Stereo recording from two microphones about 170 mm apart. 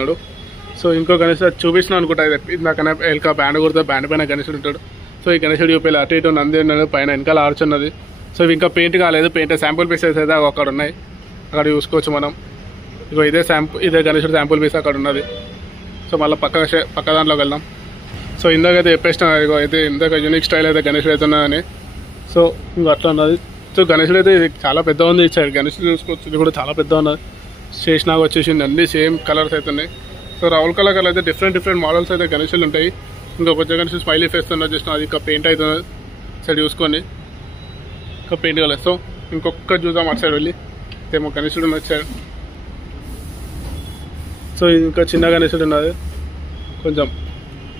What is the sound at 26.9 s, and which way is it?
Speech, 30° left (ahead or behind).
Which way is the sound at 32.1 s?
15° right (ahead or behind).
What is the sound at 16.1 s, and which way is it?
A man's voice, 10° left (ahead or behind).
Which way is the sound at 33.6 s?
10° left (ahead or behind).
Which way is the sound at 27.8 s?
10° left (ahead or behind).